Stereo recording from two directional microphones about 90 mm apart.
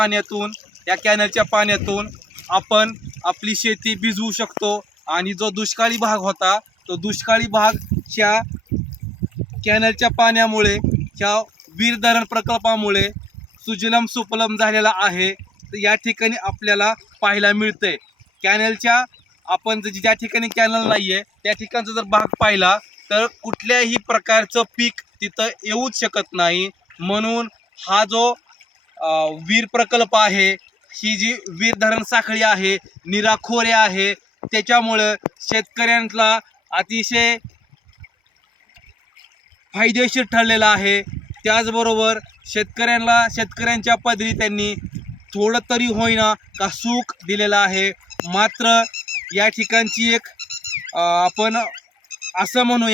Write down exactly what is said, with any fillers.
पाण्यातून या कॅनलच्या पाण्यातून आपण आपली शेती भिजवू शकतो आणि जो दुष्काळी भाग होता तो दुष्काळी भाग ह्या कॅनलच्या पाण्यामुळे ह्या वीर धरण प्रकल्पामुळे सुजलम सुफलम झालेला आहे. तर या ठिकाणी आपल्याला पाहायला मिळते कॅनलच्या आपण ज्या ठिकाणी कॅनल नाही आहे त्या ठिकाणचा जर भाग पाहिला तर कुठल्याही प्रकारचं पीक तिथं येऊच शकत नाही. म्हणून हा जो वीर प्रकल्प आहे ही जी वीर धरण साखळी आहे निराखोरे आहे त्याच्यामुळं शेतकऱ्यांना अतिशय फायदेशीर ठरलेला आहे. त्याचबरोबर शेतकऱ्यांना शेतकऱ्यांच्या पदरी त्यांनी थोडं तरी होईना का सुख दिलेलं आहे. मात्र या ठिकाणची एक आपण असं म्हणूया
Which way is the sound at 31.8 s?
10° left (ahead or behind).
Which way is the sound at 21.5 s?
Centre (ahead or behind).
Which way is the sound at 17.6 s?
10° left (ahead or behind).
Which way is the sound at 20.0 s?
Centre (ahead or behind).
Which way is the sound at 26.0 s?
10° left (ahead or behind).